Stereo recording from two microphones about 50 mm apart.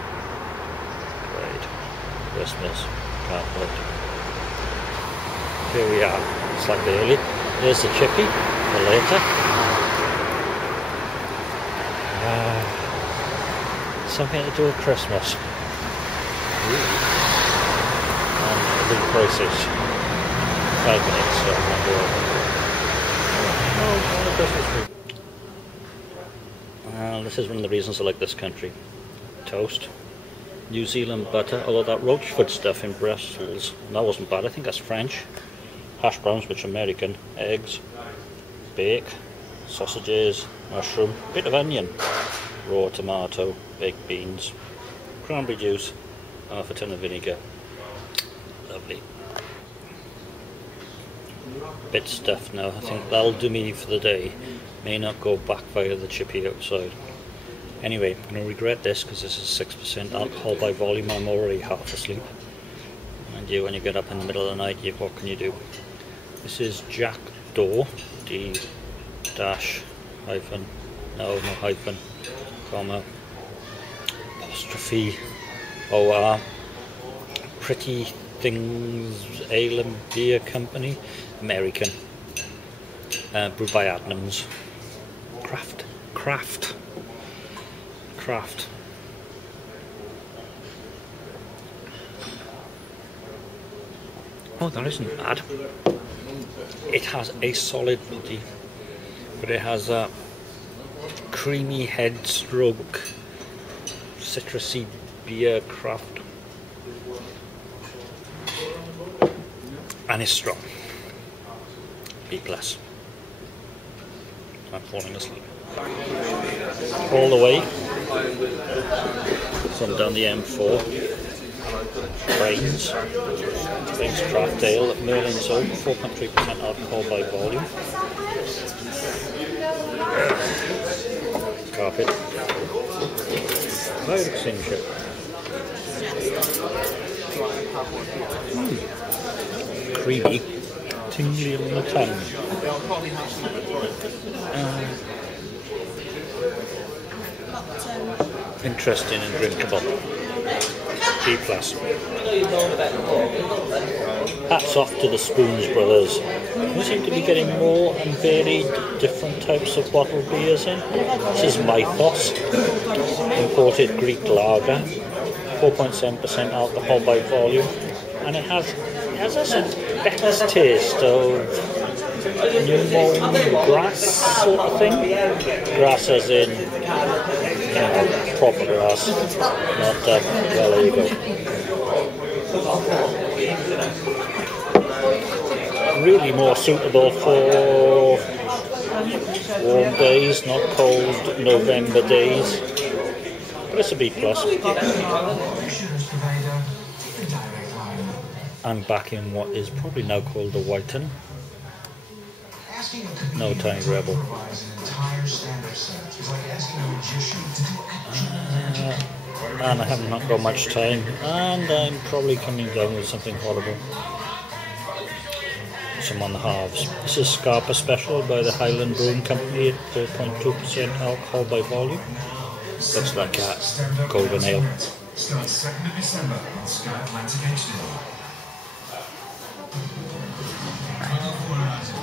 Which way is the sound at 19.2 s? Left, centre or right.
Centre.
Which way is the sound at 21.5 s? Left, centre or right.
Right.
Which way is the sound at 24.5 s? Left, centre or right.
Right.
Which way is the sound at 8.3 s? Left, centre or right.
Right.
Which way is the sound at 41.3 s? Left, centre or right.
Centre.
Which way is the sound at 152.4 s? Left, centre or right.
Right.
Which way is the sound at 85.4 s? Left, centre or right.
Centre.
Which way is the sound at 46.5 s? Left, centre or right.
Centre.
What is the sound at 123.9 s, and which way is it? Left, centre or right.
A man's voice, centre.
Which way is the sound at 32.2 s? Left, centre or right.
Centre.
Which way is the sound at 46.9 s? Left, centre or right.
Centre.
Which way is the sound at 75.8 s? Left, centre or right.
Centre.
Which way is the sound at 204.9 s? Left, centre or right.
Right.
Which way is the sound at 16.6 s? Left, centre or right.
Right.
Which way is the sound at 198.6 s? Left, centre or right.
Centre.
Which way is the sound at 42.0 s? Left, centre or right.
Centre.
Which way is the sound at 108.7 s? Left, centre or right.
Centre.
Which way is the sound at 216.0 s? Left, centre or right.
Centre.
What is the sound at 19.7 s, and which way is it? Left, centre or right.
Vehicle, right.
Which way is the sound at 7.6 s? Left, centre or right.
Centre.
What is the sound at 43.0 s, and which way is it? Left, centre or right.
Speech, centre.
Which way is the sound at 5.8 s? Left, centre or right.
Centre.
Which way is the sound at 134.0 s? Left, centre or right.
Centre.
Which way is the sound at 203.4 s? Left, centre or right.
Centre.